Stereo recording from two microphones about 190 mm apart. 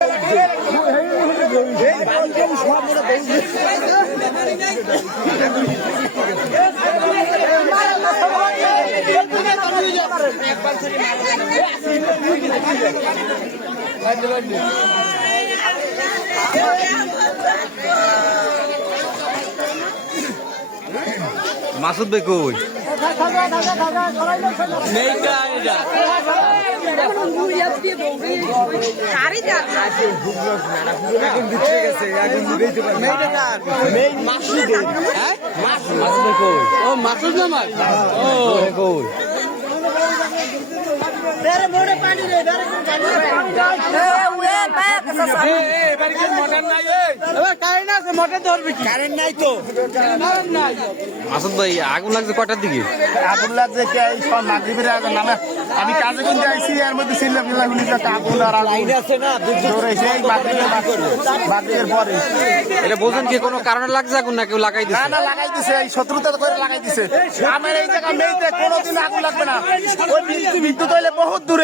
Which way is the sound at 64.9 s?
10° right (ahead or behind).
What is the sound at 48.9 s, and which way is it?
Speech, 40° right (ahead or behind).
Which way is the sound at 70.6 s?
10° right (ahead or behind).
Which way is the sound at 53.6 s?
15° right (ahead or behind).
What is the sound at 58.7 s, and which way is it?
Speech, 40° right (ahead or behind).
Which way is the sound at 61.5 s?
15° right (ahead or behind).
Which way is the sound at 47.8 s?
20° right (ahead or behind).